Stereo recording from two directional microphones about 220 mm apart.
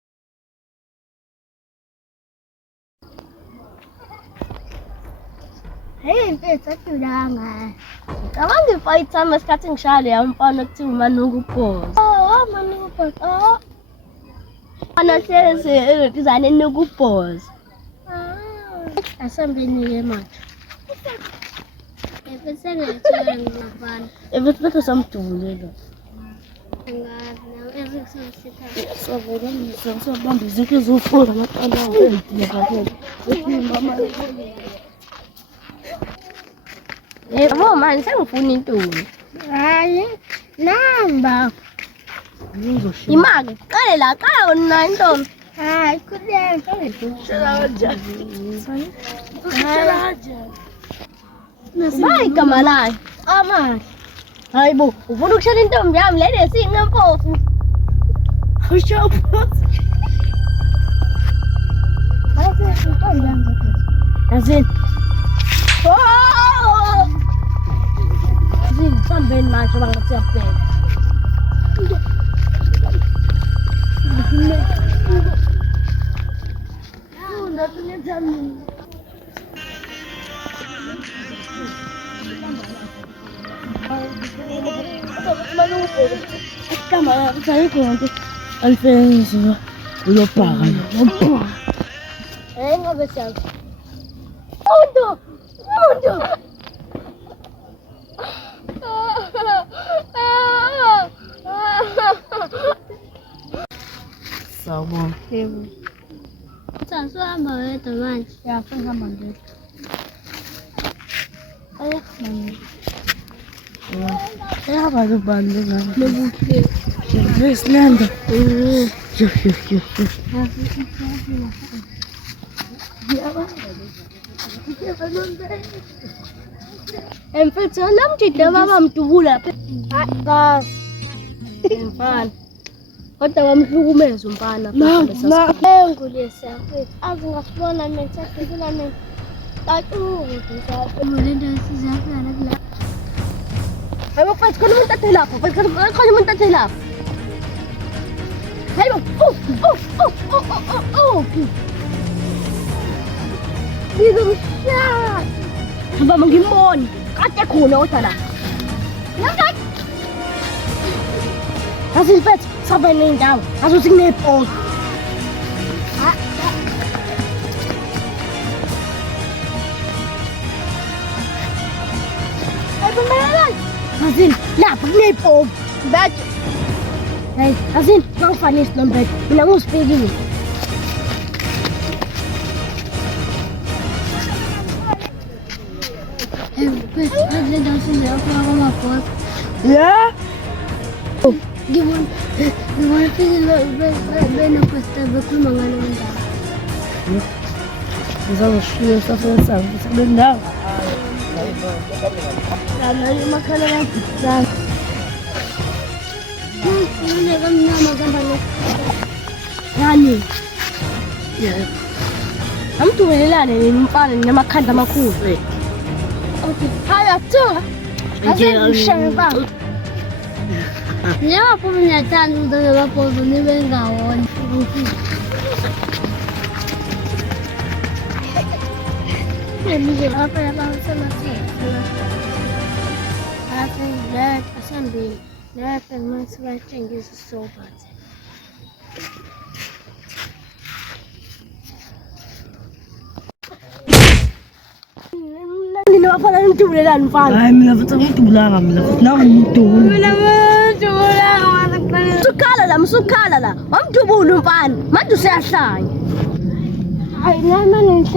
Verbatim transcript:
Hey, mpenzi tulanga. Kawangi fight sama skati ngshale ampana kuti manungu pose. Oh, manungu pose. Oh. Ana sese tizane nugu pose. Ah. Asambe ni macho. Efesele tsela ngapana. Efesele samtulelo. Ngana, efesele sita. Sabona ngisenza bambi zike zofuna matala ngeke ngakho. Mama. Eh, mo man sengifuna intuli. Hayi, namba. Imali, qale la, qala wena intombi. Hayi, kulenza. Shela kanjani? Shela kanjani? Hayi igama layo. Amahle. Hayi bo, ufuna ukushela intombi yami lena singemphofu. Usho phofu. Hayi intombi yami. Yazini. Oh! Zin, sambeni manje bangathi yafela. Funda tunethami. Kama sai konto. Alfenzo. Uyopaka. Opha. Eh ngabe sakho. Mundo. Mundo. Sabon. Sim. Tá só a maleta, mãe. Já foi a maleta. Olha, mãe. É a base do bando, né? Não vou ver. Já vê se lenda. Já, já, já, já. Empezó nam tidak mamam tula. Atas. Empan. Kota mamluku mezumpana. Nah, nah. Engulisa. Aku ngasbona mensa kena men. Tatu. Mulai dari siapa anak lah. Ayo pas kau minta telap. Pas kau kau minta telap. Ayo. Oh, oh, oh, oh, oh, oh. Itu shot. Haba manghimon. Kate kuno sana. Nangat. Asin pet, sabay na daw. Asusing nepon. Ah. Ay, pamalan. Asin, lapag nepon. Bet. Hey, asin, mang fanis ng bet. Pinangus pigi. Pet, ada daw siya ako mapot. Yeah? Oh, gimana? Gimana sih lo ben pasta bakul mangan onda. Bisa usia sasa bisa benda. Karena makanan yang pizza. Ini kan nama gambarnya. Yani. Ya. Kamu tuh lelah nih, makan nih makan sama kue. Okay, haya tu. Asal siapa? Ni apa punya candu dengan apa tu ni bengawan. Ni apa yang kamu semasa? Asal lihat, asal bil, lihat memang sebab cenggis sobat. Apa yang tuli dan fan? Ay, milapit ang tula, milapit na ang tuli. Milapit tula, masak na. Sukala lang, sukala lang. Ang tubulong fan, madu siya siya. Ay, naman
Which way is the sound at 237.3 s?
55° left (ahead or behind).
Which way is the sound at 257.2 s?
40° left (ahead or behind).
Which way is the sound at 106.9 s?
35° left (ahead or behind).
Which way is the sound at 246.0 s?
35° left (ahead or behind).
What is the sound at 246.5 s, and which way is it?
Speech, 10° left (ahead or behind).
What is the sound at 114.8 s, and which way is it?
A child's voice, 35° left (ahead or behind).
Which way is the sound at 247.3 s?
40° left (ahead or behind).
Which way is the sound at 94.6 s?
Centre (ahead or behind).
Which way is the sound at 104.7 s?
35° left (ahead or behind).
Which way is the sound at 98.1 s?
15° left (ahead or behind).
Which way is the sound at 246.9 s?
Centre (ahead or behind).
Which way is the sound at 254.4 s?
20° left (ahead or behind).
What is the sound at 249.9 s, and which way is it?
Speech, 30° left (ahead or behind).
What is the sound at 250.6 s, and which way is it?
Female singing, 30° left (ahead or behind).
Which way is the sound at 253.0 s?
40° left (ahead or behind).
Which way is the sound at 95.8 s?
Centre (ahead or behind).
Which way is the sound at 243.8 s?
Centre (ahead or behind).